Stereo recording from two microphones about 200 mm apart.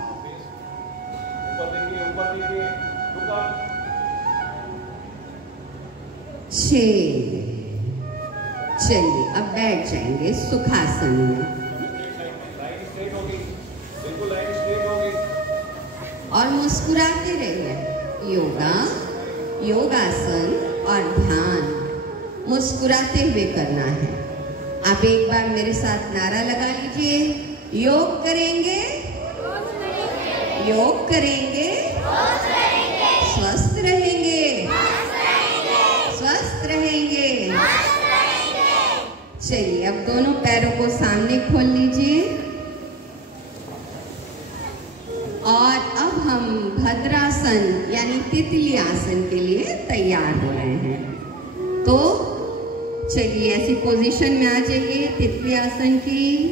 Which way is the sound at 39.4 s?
50° right (ahead or behind).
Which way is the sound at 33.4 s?
45° right (ahead or behind).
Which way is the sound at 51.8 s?
40° right (ahead or behind).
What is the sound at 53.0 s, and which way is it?
Music, 45° right (ahead or behind).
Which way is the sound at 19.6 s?
45° right (ahead or behind).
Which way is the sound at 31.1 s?
45° right (ahead or behind).